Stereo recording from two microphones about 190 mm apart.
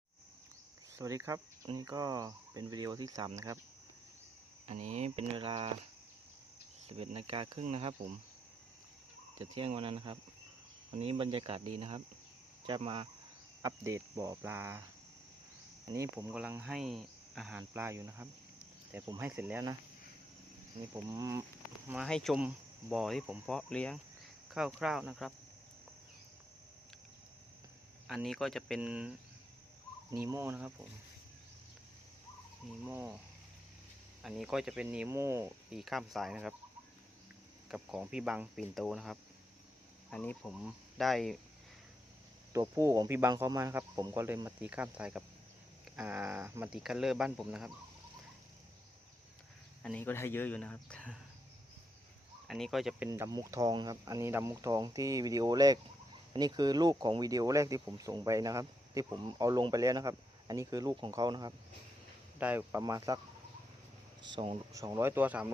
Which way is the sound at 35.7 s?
Centre (ahead or behind).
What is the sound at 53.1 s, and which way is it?
Speech, 20° right (ahead or behind).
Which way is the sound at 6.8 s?
30° right (ahead or behind).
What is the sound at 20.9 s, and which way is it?
Speech, 15° right (ahead or behind).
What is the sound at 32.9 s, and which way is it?
Speech, 10° right (ahead or behind).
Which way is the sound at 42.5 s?
15° right (ahead or behind).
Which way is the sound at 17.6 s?
15° right (ahead or behind).